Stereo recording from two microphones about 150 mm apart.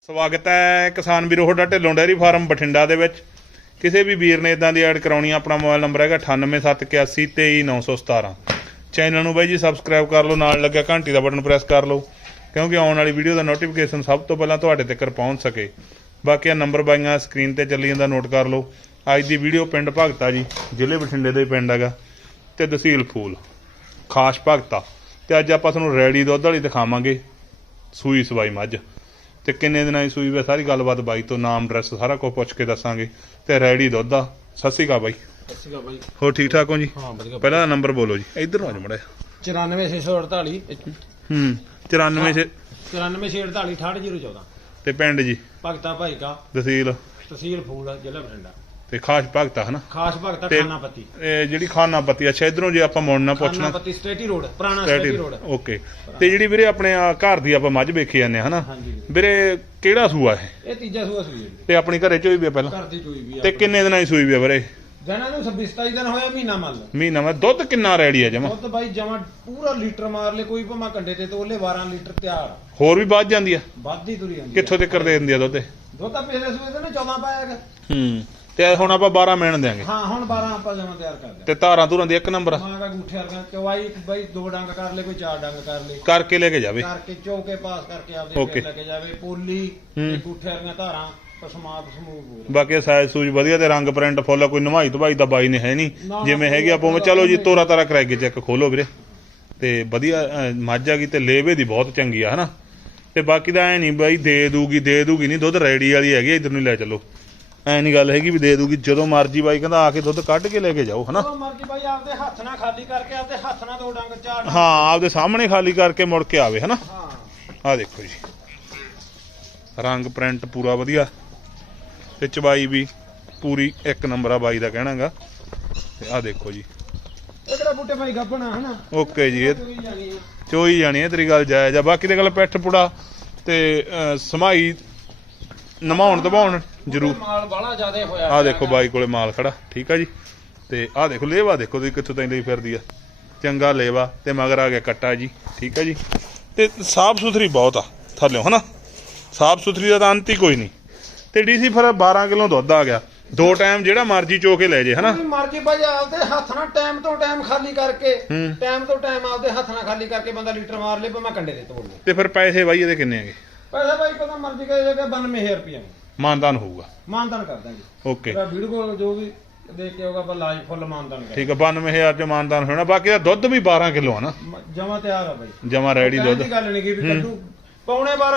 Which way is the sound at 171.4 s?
5° right (ahead or behind).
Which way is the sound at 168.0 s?
10° right (ahead or behind).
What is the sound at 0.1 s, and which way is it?
A man's voice, 5° right (ahead or behind).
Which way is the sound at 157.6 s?
5° right (ahead or behind).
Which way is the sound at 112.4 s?
5° right (ahead or behind).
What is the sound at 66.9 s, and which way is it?
A man's voice, 5° right (ahead or behind).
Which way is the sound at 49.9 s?
15° right (ahead or behind).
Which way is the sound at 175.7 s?
5° right (ahead or behind).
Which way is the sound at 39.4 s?
25° right (ahead or behind).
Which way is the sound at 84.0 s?
20° left (ahead or behind).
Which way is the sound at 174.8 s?
20° left (ahead or behind).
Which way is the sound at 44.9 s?
5° right (ahead or behind).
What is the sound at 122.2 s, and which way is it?
Speech, centre (ahead or behind).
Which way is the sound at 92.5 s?
10° right (ahead or behind).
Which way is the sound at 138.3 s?
10° right (ahead or behind).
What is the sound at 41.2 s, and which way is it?
A man's voice, 15° right (ahead or behind).